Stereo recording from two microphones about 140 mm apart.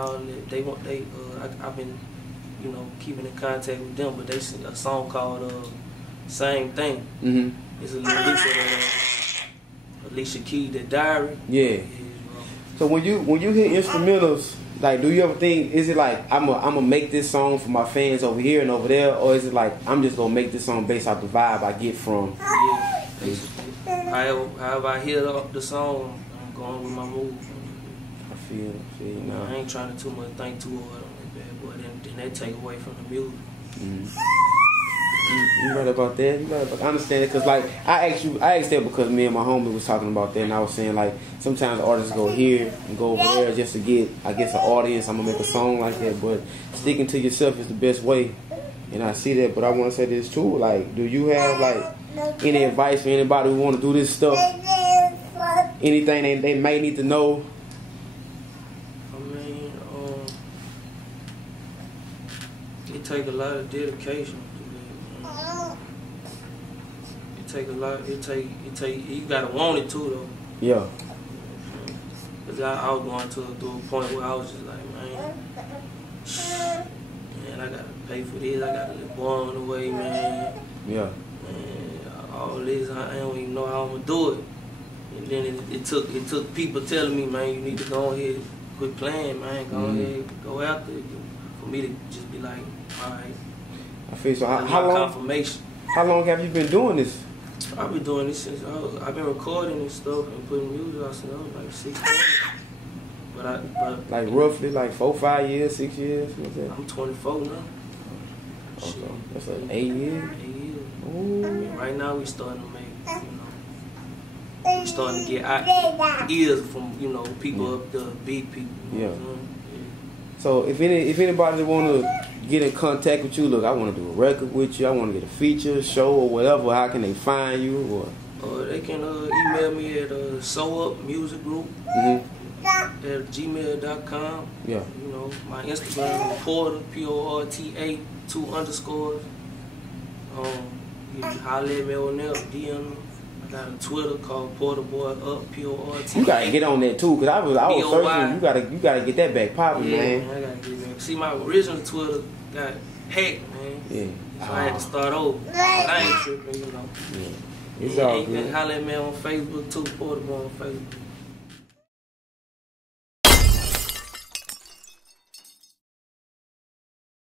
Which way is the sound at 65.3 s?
20° right (ahead or behind).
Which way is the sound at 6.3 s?
Centre (ahead or behind).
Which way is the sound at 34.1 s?
20° right (ahead or behind).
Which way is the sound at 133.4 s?
5° left (ahead or behind).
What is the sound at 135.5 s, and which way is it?
Speech, centre (ahead or behind).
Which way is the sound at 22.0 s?
20° right (ahead or behind).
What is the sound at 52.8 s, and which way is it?
Speech, 10° right (ahead or behind).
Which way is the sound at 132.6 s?
20° right (ahead or behind).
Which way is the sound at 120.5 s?
10° right (ahead or behind).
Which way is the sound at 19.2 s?
40° right (ahead or behind).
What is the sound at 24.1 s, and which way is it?
Speech, centre (ahead or behind).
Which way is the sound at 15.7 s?
45° right (ahead or behind).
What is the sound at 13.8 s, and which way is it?
Speech, 20° right (ahead or behind).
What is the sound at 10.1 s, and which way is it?
Speech, centre (ahead or behind).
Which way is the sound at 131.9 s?
20° right (ahead or behind).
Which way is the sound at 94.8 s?
Centre (ahead or behind).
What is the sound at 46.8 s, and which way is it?
Speech, 10° right (ahead or behind).